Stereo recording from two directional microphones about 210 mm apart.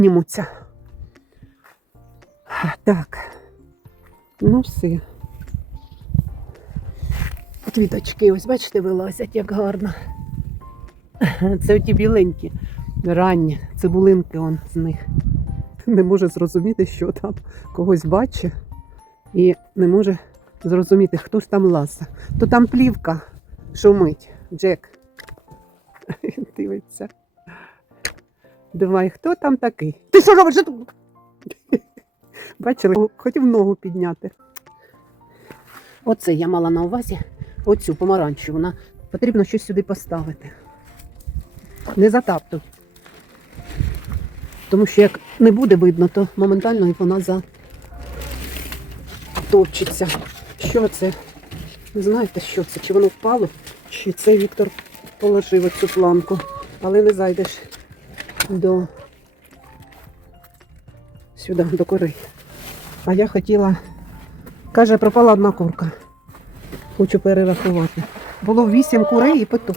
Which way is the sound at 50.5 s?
25° left (ahead or behind).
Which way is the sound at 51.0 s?
20° left (ahead or behind).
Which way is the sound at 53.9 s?
35° left (ahead or behind).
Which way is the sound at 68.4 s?
15° left (ahead or behind).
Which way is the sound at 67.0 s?
25° left (ahead or behind).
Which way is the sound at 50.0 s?
45° left (ahead or behind).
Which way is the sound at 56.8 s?
15° left (ahead or behind).